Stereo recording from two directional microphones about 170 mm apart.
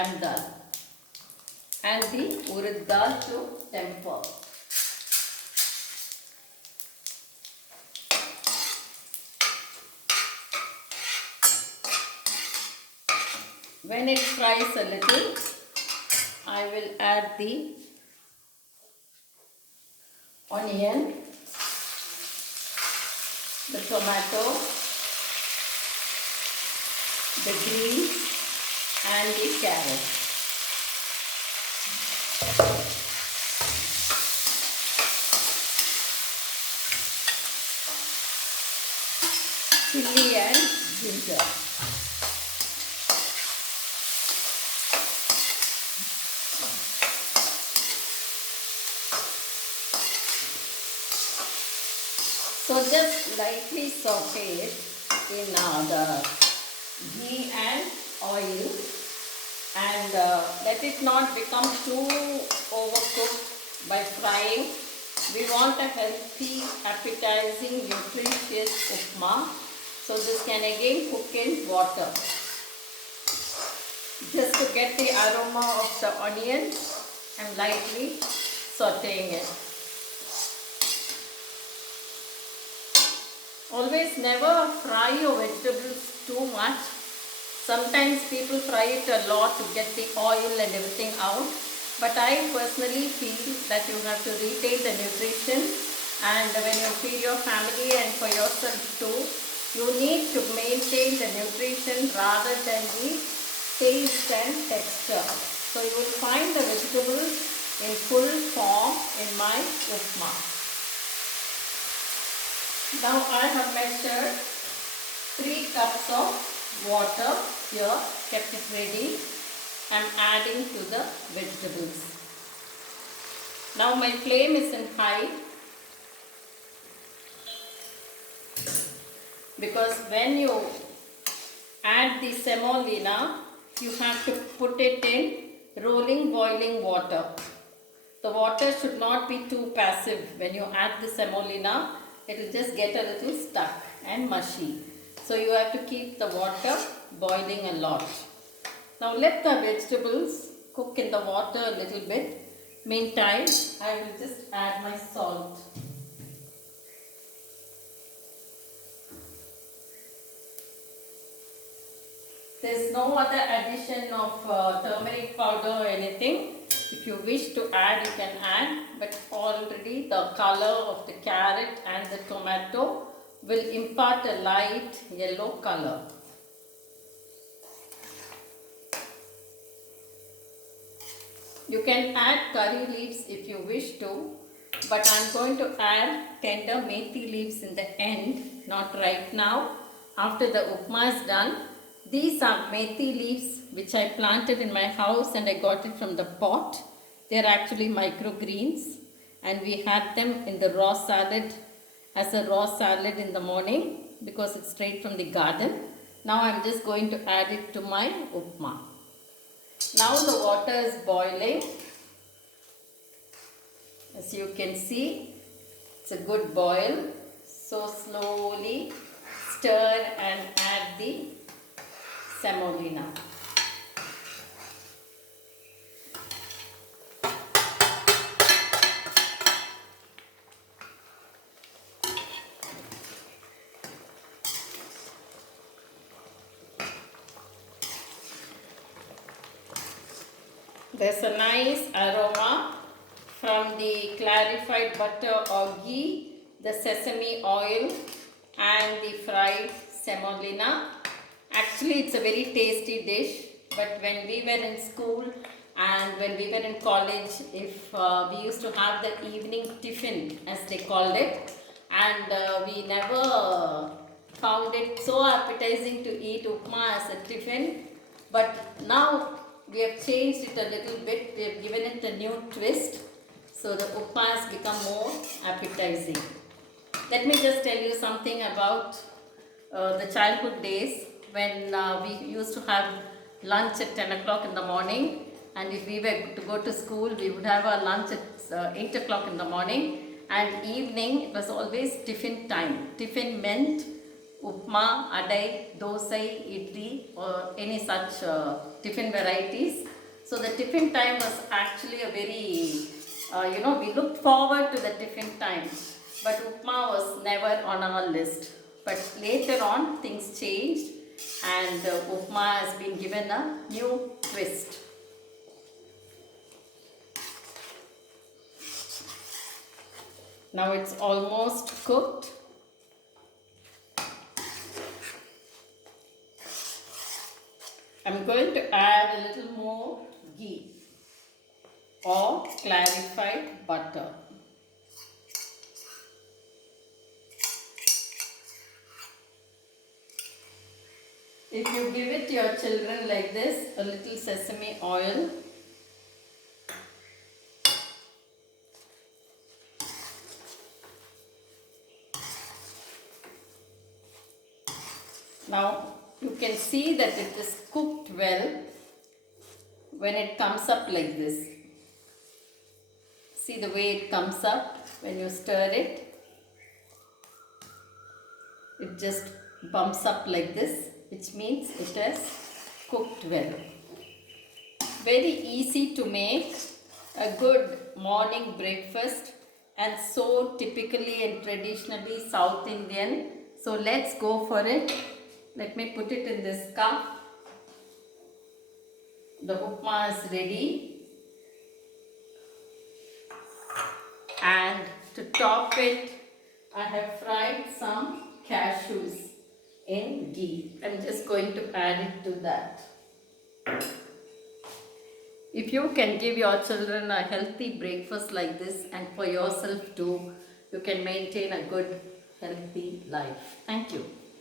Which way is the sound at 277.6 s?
45° left (ahead or behind).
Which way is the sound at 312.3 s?
Centre (ahead or behind).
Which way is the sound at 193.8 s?
35° left (ahead or behind).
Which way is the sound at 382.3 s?
10° left (ahead or behind).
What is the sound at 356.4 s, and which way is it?
A woman's voice, 30° left (ahead or behind).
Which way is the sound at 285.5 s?
Centre (ahead or behind).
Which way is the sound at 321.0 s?
40° left (ahead or behind).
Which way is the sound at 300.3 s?
5° right (ahead or behind).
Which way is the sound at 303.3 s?
5° left (ahead or behind).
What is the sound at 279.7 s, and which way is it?
A woman's voice, centre (ahead or behind).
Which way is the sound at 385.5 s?
5° right (ahead or behind).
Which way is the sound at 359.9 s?
30° left (ahead or behind).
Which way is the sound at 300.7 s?
5° right (ahead or behind).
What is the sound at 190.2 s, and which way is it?
Speech, 20° left (ahead or behind).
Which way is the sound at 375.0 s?
35° left (ahead or behind).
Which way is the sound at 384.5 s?
20° right (ahead or behind).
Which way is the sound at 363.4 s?
30° left (ahead or behind).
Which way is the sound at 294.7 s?
Centre (ahead or behind).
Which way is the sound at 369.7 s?
40° left (ahead or behind).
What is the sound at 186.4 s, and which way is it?
A woman's voice, 40° left (ahead or behind).